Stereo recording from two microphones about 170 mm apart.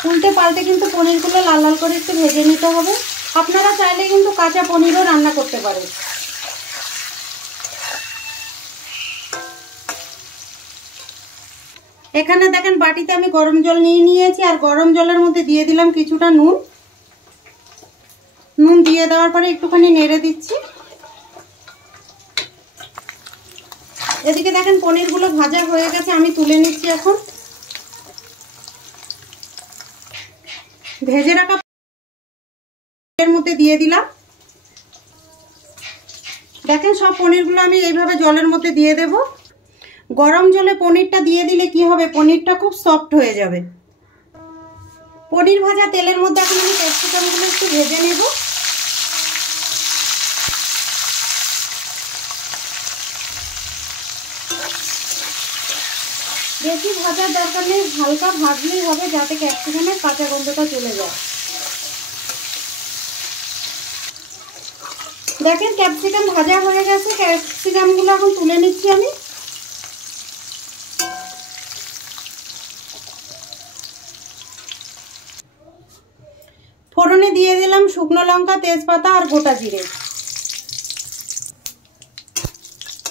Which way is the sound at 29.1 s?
10° left (ahead or behind).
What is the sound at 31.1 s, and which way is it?
Speech, 60° right (ahead or behind).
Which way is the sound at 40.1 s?
55° right (ahead or behind).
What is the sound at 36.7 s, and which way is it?
Speech, 50° right (ahead or behind).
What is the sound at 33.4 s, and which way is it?
Speech, 65° right (ahead or behind).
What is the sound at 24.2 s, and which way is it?
Speech, 50° right (ahead or behind).